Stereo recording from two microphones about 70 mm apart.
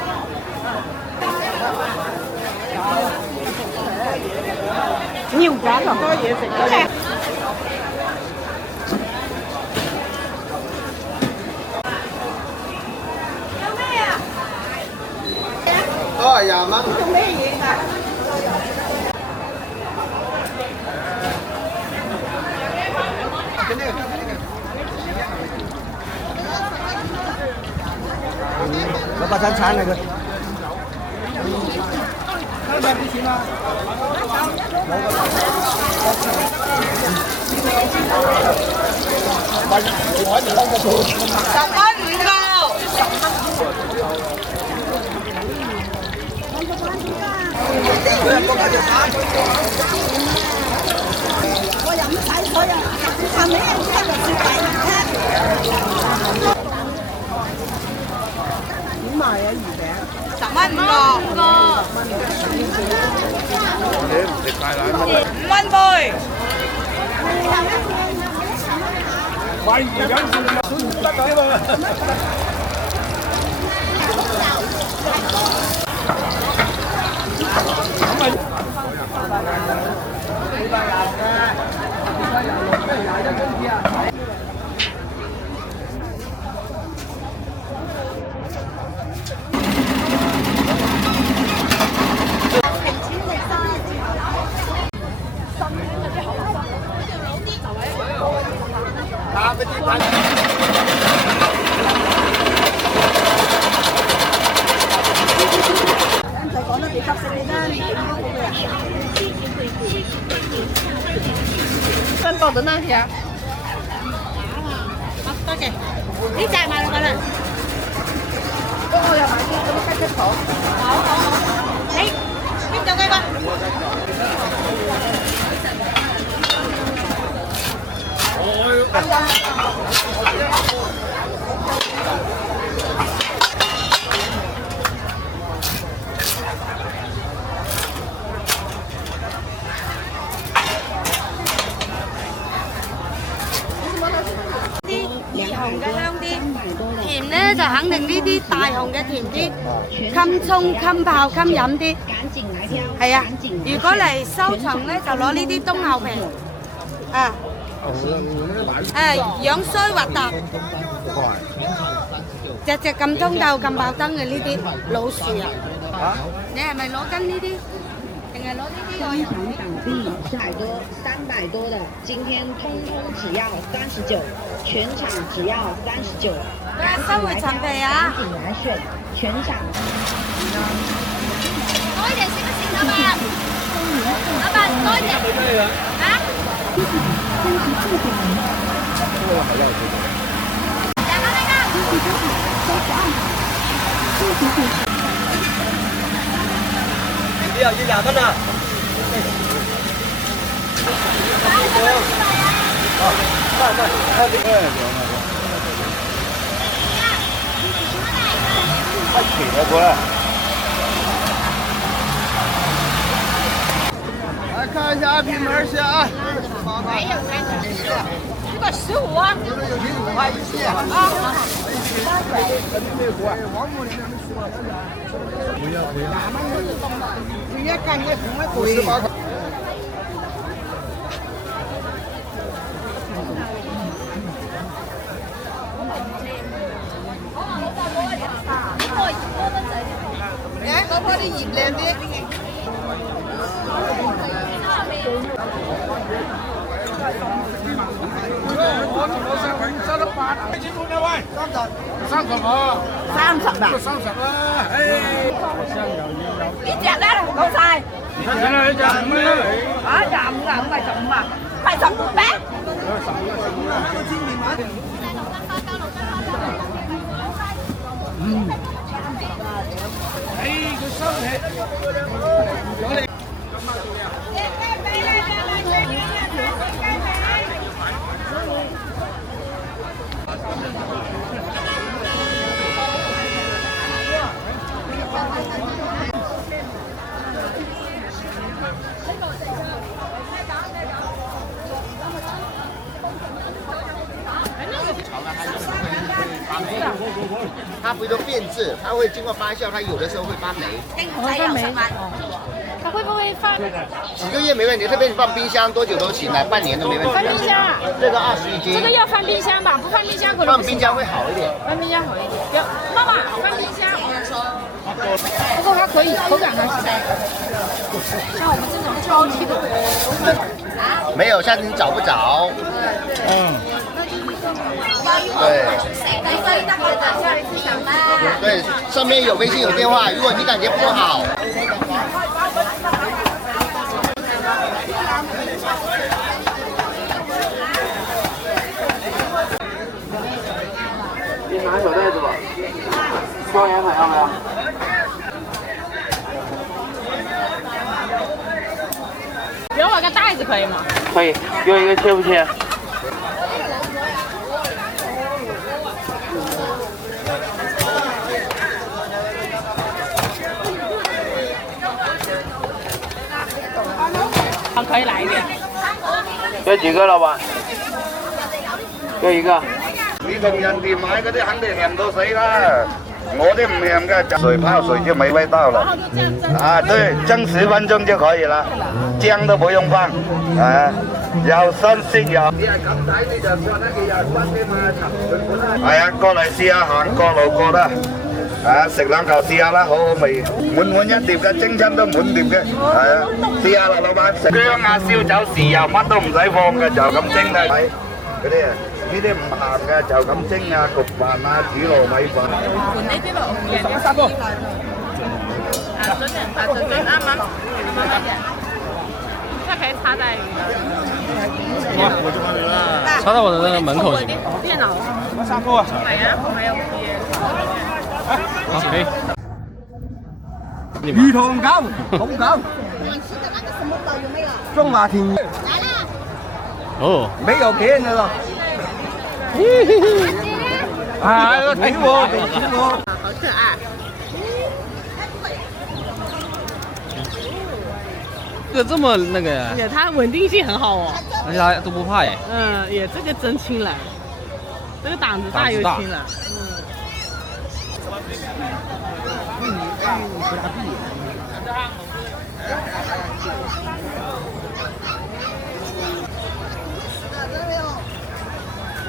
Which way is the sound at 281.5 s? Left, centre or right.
Right.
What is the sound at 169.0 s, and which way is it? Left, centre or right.
Speech, centre.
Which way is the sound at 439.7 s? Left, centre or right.
Right.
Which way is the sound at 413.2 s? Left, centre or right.
Centre.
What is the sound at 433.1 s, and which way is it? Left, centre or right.
Hubbub, right.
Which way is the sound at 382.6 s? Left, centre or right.
Right.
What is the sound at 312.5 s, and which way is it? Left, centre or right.
Chatter, left.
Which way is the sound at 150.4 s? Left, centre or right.
Right.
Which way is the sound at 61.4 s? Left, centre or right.
Centre.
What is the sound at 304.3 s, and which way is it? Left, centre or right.
Speech, centre.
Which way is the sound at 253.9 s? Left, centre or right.
Left.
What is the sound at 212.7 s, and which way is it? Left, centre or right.
Vehicle, centre.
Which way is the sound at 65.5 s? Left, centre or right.
Centre.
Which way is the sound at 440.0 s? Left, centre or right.
Right.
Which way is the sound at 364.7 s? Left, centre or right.
Centre.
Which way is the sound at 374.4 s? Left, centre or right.
Centre.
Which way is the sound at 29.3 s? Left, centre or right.
Centre.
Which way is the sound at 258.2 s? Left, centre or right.
Left.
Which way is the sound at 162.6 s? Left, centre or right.
Centre.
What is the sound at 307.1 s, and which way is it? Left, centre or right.
Speech, left.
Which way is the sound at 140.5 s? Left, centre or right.
Centre.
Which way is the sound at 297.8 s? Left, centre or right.
Centre.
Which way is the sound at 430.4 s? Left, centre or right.
Centre.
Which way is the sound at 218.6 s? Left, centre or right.
Centre.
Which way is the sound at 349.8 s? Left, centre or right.
Left.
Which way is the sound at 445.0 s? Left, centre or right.
Right.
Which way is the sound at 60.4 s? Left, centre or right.
Centre.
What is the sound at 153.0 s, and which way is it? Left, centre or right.
Speech, centre.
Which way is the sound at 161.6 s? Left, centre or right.
Left.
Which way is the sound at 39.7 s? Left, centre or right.
Centre.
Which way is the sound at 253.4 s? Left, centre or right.
Right.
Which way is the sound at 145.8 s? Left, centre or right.
Centre.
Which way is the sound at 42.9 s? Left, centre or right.
Centre.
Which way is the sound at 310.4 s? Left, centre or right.
Centre.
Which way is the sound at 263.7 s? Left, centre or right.
Left.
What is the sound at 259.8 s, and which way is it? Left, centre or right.
A woman's voice, right.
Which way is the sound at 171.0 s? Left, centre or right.
Left.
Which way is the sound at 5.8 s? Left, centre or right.
Centre.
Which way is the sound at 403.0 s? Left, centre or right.
Left.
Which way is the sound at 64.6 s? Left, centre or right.
Left.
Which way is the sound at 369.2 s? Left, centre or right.
Centre.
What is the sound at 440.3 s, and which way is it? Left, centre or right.
A woman's voice, centre.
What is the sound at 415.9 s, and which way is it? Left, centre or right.
Speech, left.